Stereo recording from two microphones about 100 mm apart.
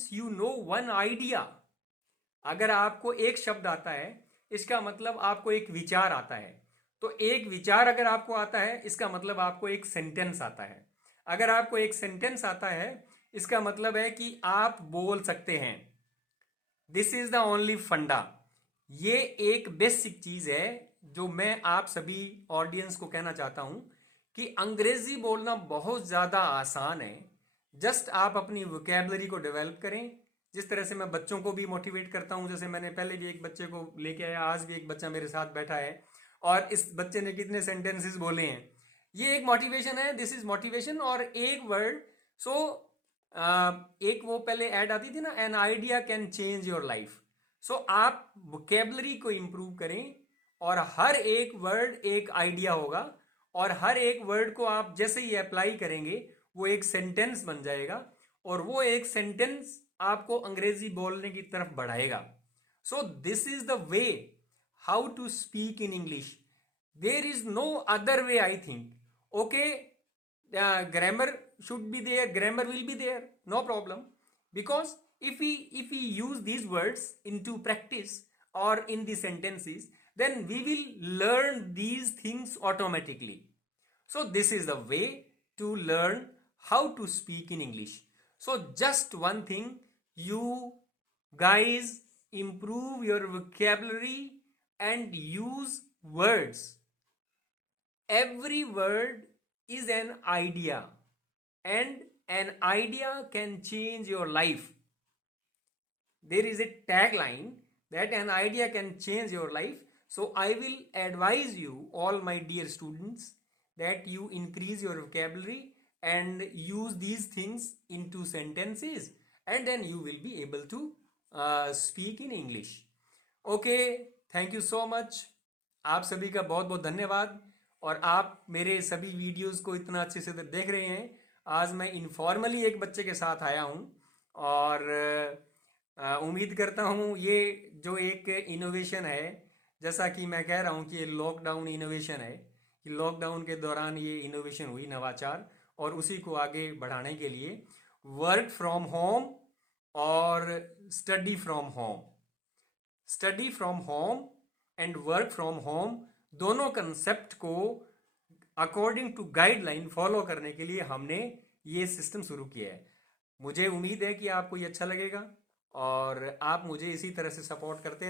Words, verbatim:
You know one idea, अगर आपको एक शब्द आता है इसका मतलब आपको एक विचार आता है, तो एक विचार अगर आपको आता है इसका मतलब आपको एक सेंटेंस आता है। अगर आपको एक सेंटेंस आता है इसका मतलब है कि आप बोल सकते हैं। दिस इज द ओनली फंडा। ये एक बेसिक चीज है जो मैं आप सभी ऑडियंस को कहना चाहता हूं कि अंग्रेजी बोलना बहुत ज्यादा आसान है। जस्ट आप अपनी वोकैबुलरी को डेवलप करें। जिस तरह से मैं बच्चों को भी मोटिवेट करता हूं, जैसे मैंने पहले भी एक बच्चे को लेके आया, आज भी एक बच्चा मेरे साथ बैठा है और इस बच्चे ने कितने सेंटेंसेस बोले हैं। ये एक मोटिवेशन है, दिस इज मोटिवेशन। और एक वर्ड सो so, एक वो पहले ऐड आती थी ना, an idea can change your life. सो आप वोकैबुलरी को इंप्रूव करें और हर एक वर्ड एक आइडिया होगा और हर एक वर्ड को आप जैसे ही अप्लाई करेंगे वो एक सेंटेंस बन जाएगा और वो एक सेंटेंस आपको अंग्रेजी बोलने की तरफ बढ़ाएगा। So this is the way how to speak in English. There is no other way I think. Okay, grammar should be there, grammar will be there, no problem, because if we if we use these words into practice or in the sentences, then we will learn these things automatically. So this is the way to learn how to speak in English. So just one thing, you guys improve your vocabulary and use words. Every word is an idea. And an idea can change your life. There is a tagline that an idea can change your life. So I will advise you, all my dear students, that you increase your vocabulary and use these things into sentences, and then you will be able to uh, speak in English. Okay, thank you so much. आप सभी का बहुत बहुत धन्यवाद। और आप मेरे सभी वीडियोस को इतना अच्छे से देख रहे हैं। आज मैं इनफॉर्मली एक बच्चे के साथ आया हूं और उम्मीद करता हूं ये जो एक इनोवेशन है, जैसा कि मैं कह रहा हूं कि ये लॉकडाउन इनोवेशन है, कि लॉकडाउन के दौरान ये इनोवेशन हुई, नवाचार, और उसी को आगे बढ़ाने के लिए वर्क फ्रॉम होम और study from home, study from home and work from home, दोनों कंसेप्ट को अकॉर्डिंग टू गाइडलाइन फॉलो करने के लिए हमने ये सिस्टम शुरू किया है। मुझे उम्मीद है कि आपको ये अच्छा लगेगा और आप मुझे इसी तरह से सपोर्ट करते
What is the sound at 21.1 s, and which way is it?
A man's voice, 30° left (ahead or behind).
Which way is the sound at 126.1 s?
35° left (ahead or behind).